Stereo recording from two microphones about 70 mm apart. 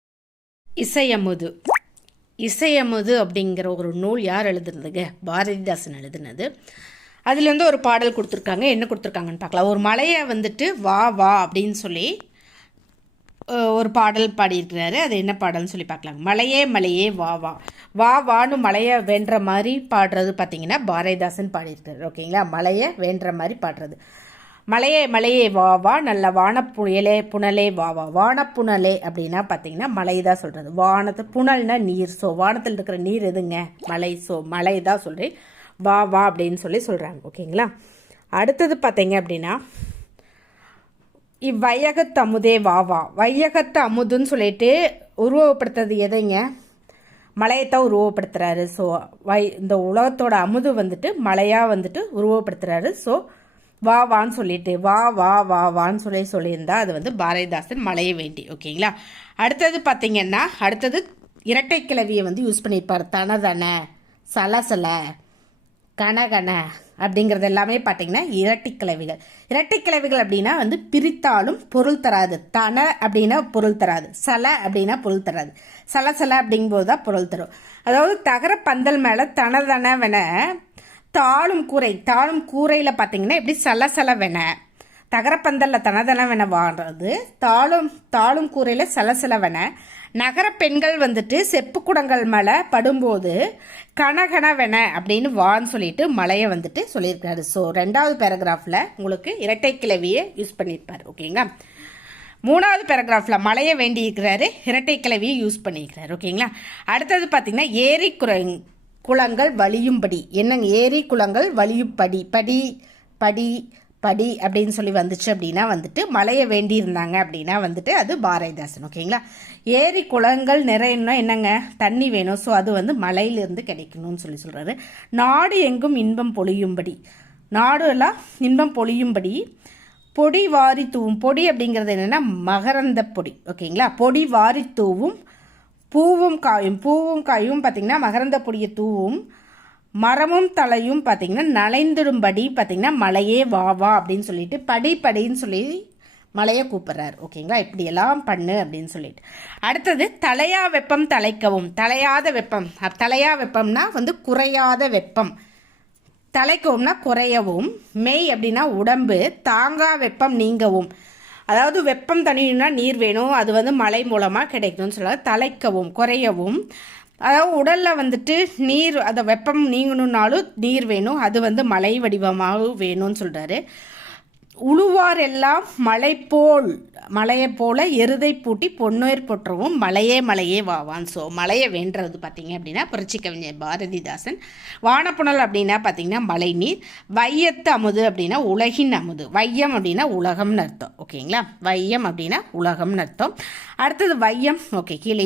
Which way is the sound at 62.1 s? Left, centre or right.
Right.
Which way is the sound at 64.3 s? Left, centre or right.
Right.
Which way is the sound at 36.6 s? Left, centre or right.
Right.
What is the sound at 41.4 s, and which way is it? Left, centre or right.
A woman's voice, right.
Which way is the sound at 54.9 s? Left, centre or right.
Right.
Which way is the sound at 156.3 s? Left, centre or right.
Right.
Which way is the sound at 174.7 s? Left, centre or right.
Right.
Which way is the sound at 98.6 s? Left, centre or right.
Right.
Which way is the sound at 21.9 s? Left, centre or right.
Right.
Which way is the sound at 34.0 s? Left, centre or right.
Right.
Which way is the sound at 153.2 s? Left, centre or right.
Right.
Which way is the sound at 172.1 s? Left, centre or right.
Centre.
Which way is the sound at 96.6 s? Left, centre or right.
Right.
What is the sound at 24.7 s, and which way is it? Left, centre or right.
Speech, centre.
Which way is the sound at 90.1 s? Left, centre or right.
Centre.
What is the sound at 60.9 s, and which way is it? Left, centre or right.
A woman's voice, centre.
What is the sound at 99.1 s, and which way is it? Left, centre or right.
Speech, centre.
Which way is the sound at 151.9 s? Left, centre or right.
Centre.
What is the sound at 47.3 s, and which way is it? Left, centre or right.
Speech, right.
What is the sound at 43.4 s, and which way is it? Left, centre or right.
Speech, right.